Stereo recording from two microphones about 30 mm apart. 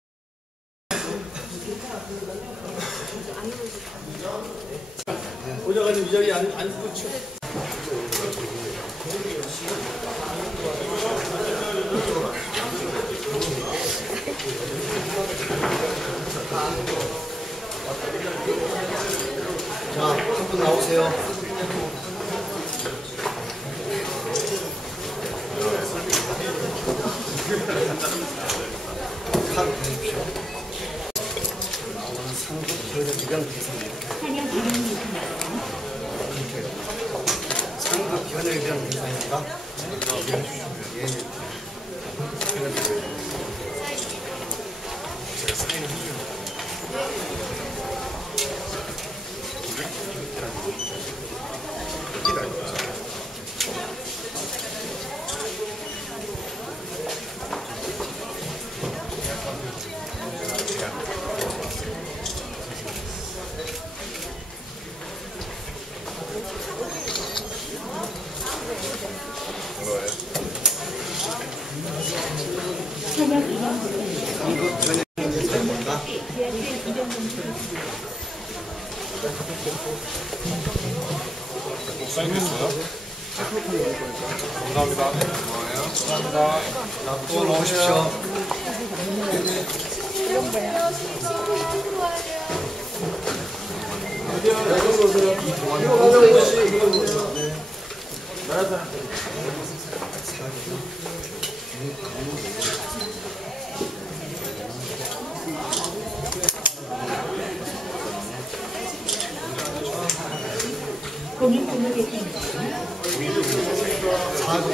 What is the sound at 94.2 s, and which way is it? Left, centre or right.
Speech, centre.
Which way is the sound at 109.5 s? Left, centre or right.
Centre.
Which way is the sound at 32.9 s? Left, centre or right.
Centre.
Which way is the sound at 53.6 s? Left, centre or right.
Centre.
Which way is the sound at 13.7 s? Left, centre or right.
Centre.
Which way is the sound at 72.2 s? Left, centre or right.
Centre.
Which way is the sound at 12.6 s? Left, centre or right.
Centre.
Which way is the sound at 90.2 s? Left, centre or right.
Centre.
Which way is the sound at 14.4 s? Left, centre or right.
Centre.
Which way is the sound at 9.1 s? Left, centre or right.
Centre.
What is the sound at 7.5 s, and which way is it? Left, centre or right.
Bird, centre.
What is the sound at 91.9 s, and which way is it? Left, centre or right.
Music, centre.